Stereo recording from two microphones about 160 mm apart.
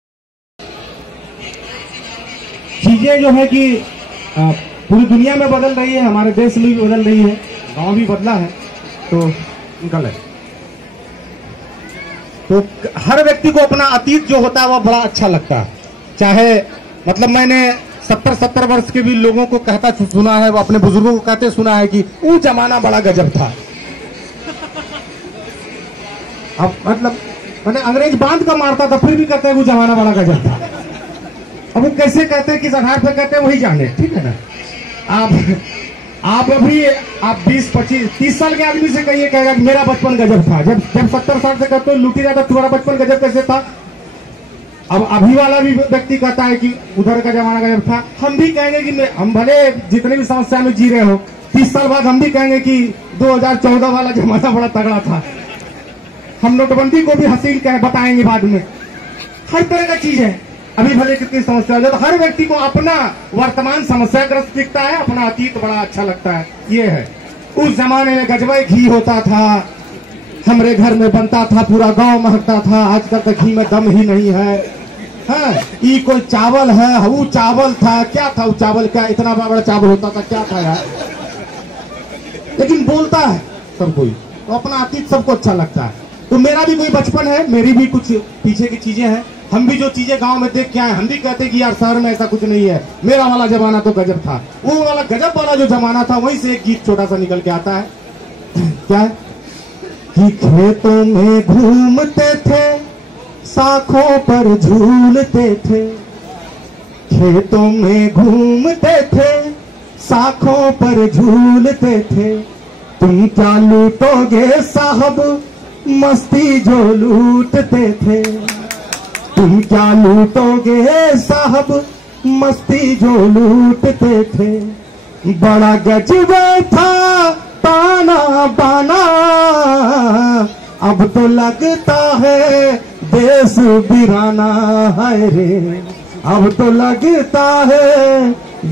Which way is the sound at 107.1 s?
20° left (ahead or behind).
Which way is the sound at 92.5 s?
25° left (ahead or behind).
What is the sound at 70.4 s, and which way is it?
A man's voice, 50° left (ahead or behind).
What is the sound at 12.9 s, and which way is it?
A man's voice, 10° right (ahead or behind).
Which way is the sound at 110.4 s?
20° left (ahead or behind).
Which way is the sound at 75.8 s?
20° left (ahead or behind).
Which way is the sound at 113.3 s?
15° left (ahead or behind).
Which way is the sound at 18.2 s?
65° right (ahead or behind).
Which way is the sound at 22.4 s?
65° right (ahead or behind).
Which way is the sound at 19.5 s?
45° right (ahead or behind).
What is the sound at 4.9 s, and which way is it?
A man's voice, 30° left (ahead or behind).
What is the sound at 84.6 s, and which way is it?
A man's voice, 20° left (ahead or behind).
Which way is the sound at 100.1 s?
20° left (ahead or behind).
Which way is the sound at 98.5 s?
25° left (ahead or behind).